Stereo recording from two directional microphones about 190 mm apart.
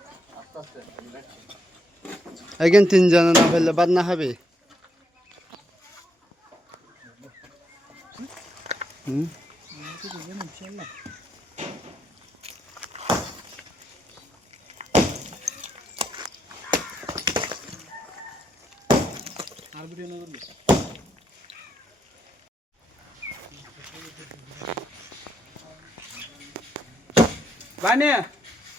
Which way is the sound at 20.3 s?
30° right (ahead or behind).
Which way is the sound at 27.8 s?
5° right (ahead or behind).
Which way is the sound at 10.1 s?
25° right (ahead or behind).